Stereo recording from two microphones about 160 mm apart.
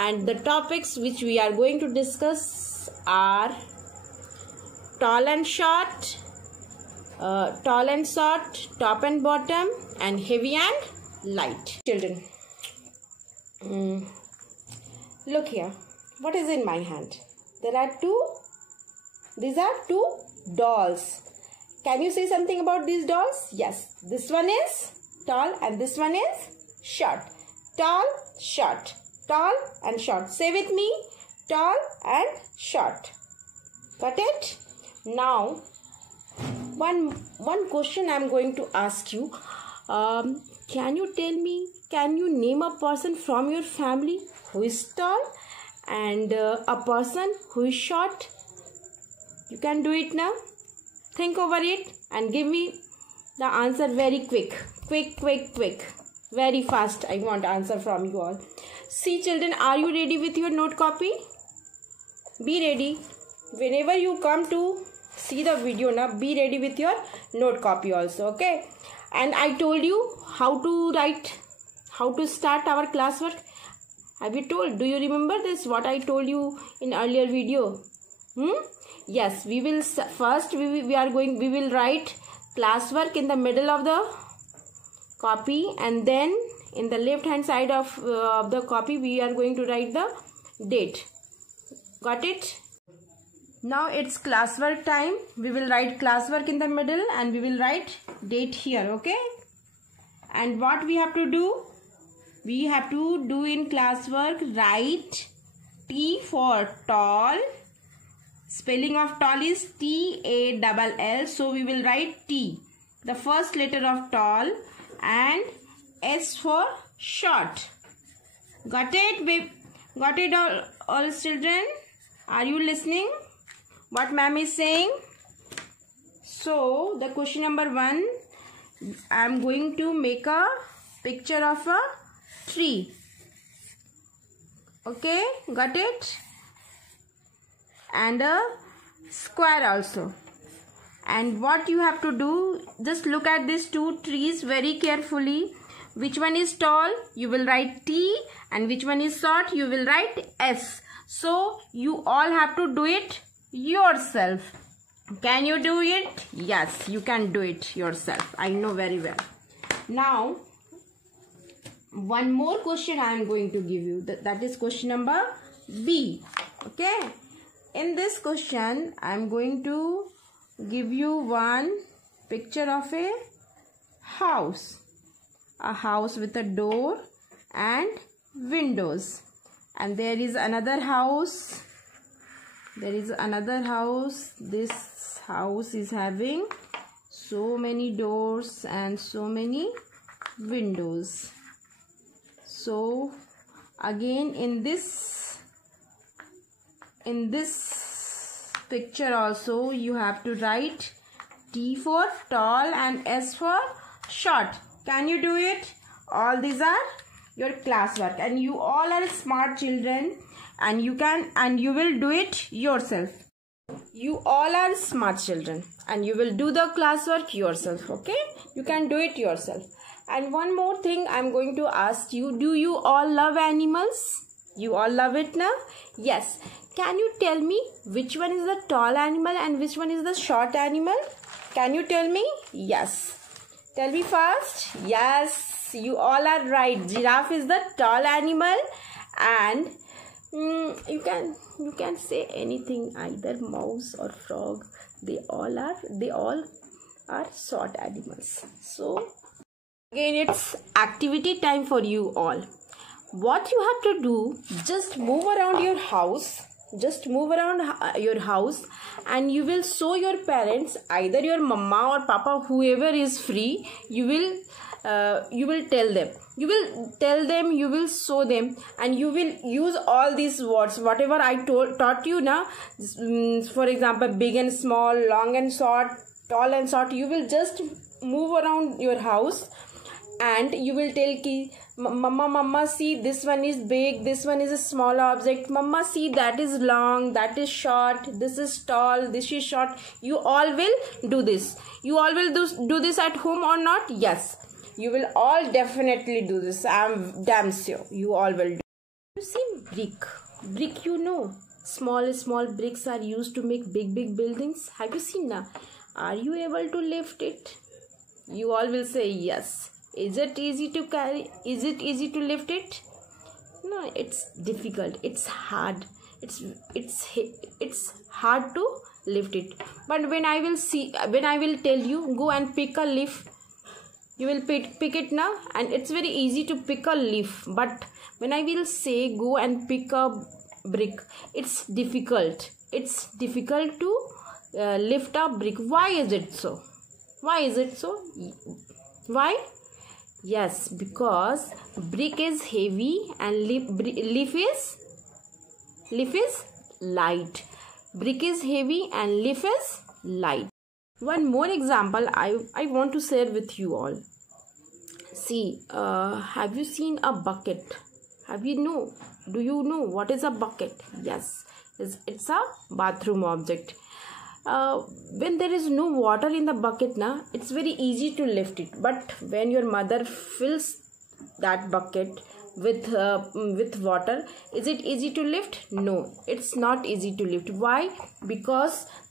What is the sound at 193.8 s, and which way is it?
A woman's voice, 20° left (ahead or behind).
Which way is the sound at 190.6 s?
20° left (ahead or behind).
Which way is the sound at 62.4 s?
Centre (ahead or behind).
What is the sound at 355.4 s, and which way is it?
Speech, centre (ahead or behind).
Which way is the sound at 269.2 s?
45° right (ahead or behind).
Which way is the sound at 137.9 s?
20° left (ahead or behind).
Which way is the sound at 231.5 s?
45° right (ahead or behind).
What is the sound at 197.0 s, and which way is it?
A woman's voice, 20° left (ahead or behind).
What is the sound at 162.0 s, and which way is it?
A woman's voice, 40° left (ahead or behind).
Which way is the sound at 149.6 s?
Centre (ahead or behind).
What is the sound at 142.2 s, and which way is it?
Speech, 15° left (ahead or behind).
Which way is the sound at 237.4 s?
5° left (ahead or behind).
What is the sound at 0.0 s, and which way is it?
A woman's voice, centre (ahead or behind).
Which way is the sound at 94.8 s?
20° left (ahead or behind).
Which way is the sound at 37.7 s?
Centre (ahead or behind).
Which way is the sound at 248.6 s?
40° right (ahead or behind).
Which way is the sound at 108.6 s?
55° left (ahead or behind).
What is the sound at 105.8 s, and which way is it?
A woman's voice, 35° left (ahead or behind).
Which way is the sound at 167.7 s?
30° left (ahead or behind).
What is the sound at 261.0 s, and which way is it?
Speech, 5° right (ahead or behind).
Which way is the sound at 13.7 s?
5° right (ahead or behind).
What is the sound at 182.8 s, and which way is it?
Speech, 20° left (ahead or behind).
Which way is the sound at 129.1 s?
30° left (ahead or behind).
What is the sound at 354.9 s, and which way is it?
Squish, centre (ahead or behind).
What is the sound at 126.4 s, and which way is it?
Speech, 30° left (ahead or behind).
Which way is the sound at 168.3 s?
15° left (ahead or behind).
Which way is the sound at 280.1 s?
10° left (ahead or behind).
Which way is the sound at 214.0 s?
Centre (ahead or behind).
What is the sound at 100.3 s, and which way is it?
A woman's voice, 45° left (ahead or behind).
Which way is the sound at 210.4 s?
10° left (ahead or behind).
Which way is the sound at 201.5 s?
15° left (ahead or behind).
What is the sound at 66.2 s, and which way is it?
A woman's voice, 5° right (ahead or behind).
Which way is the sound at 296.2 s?
55° right (ahead or behind).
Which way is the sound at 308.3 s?
Centre (ahead or behind).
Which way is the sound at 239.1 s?
5° left (ahead or behind).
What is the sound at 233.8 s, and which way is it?
Speech, 40° right (ahead or behind).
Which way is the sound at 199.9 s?
15° left (ahead or behind).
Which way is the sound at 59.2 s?
Centre (ahead or behind).